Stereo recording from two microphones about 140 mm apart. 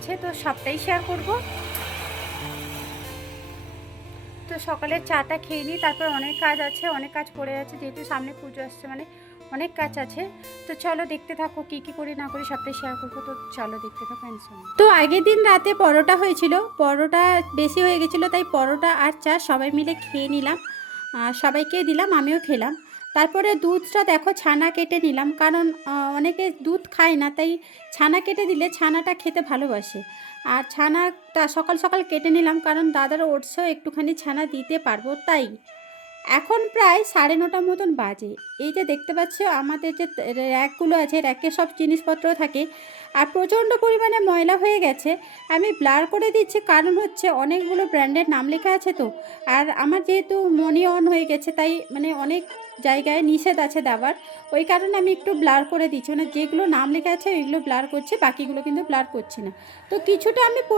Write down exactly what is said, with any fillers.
সে তো সবটাই শেয়ার করব। তো সকালে চাটা খেয়ে নিই, তারপর অনেক কাজ আছে, অনেক কাজ পড়ে আছে, যেহেতু সামনে পুজো আসছে মানে অনেক কাজ আছে। তো চলো দেখতে থাকো, কী কী করি না করি সবটাই শেয়ার করবো। তো চলো দেখতে থাকো। তো আগের দিন রাতে পরোটা হয়েছিল, পরোটা বেশি হয়ে গেছিলো, তাই পরোটা আর চা সবাই মিলে খেয়ে নিলাম, সবাইকে দিলাম, আমিও খেলাম। তারপরে দুধটা দেখো ছানা কেটে নিলাম, কারণ অনেকে দুধ খায় না, তাই ছানা কেটে দিলে ছানাটা খেতে ভালোবাসে। আর ছানাটা সকাল সকাল কেটে নিলাম, কারণ দাদার ওটসেও একটুখানি ছানা দিতে পারবো। তাই এখন প্রায় সাড়ে নটার মতন বাজে। এই যে দেখতে পাচ্ছ আমাদের যে র্যাকগুলো আছে, র্যাকে সব জিনিসপত্র থাকে, আর প্রচণ্ড পরিমাণে ময়লা হয়ে গেছে। আমি ব্লার করে দিচ্ছি, কারণ হচ্ছে অনেকগুলো ব্র্যান্ডের নাম লেখা আছে তো, আর আমার যেহেতু মনি অন হয়ে গেছে, তাই মানে অনেক জায়গায় নিষেধ আছে দেওয়ার, ওই কারণে আমি একটু ব্লার করে দিচ্ছি, মানে যেগুলো নাম লেখা আছে ওইগুলো ব্লার করছি, বাকিগুলো কিন্তু ব্লার করছি না। তো কিছুটা আমি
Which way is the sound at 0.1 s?
10° left (ahead or behind).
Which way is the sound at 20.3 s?
50° right (ahead or behind).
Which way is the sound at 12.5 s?
5° left (ahead or behind).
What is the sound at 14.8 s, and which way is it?
A woman's voice, 60° right (ahead or behind).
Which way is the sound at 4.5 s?
10° left (ahead or behind).